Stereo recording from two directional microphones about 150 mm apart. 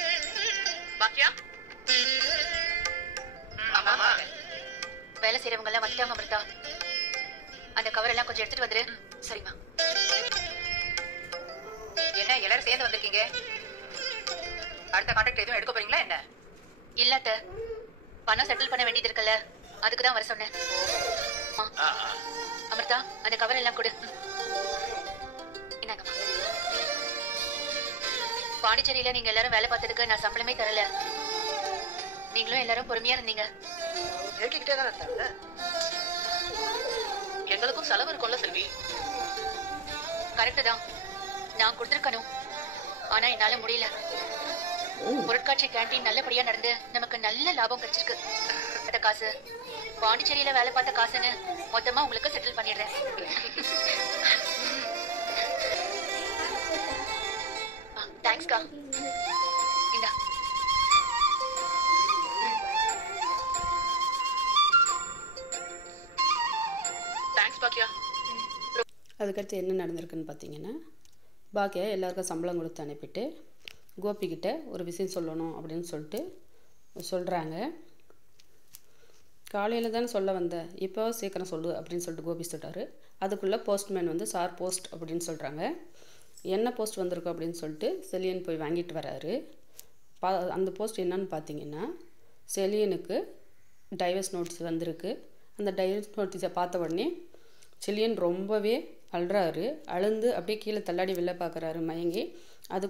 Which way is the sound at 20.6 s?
15° right (ahead or behind).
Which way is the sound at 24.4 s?
15° right (ahead or behind).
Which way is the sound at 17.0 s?
15° right (ahead or behind).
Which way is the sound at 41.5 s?
15° right (ahead or behind).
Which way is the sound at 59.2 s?
15° right (ahead or behind).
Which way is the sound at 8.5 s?
15° right (ahead or behind).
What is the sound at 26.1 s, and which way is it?
Music, 15° right (ahead or behind).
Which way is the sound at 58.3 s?
20° right (ahead or behind).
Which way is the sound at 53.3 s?
15° right (ahead or behind).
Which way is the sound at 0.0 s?
15° right (ahead or behind).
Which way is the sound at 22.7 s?
15° right (ahead or behind).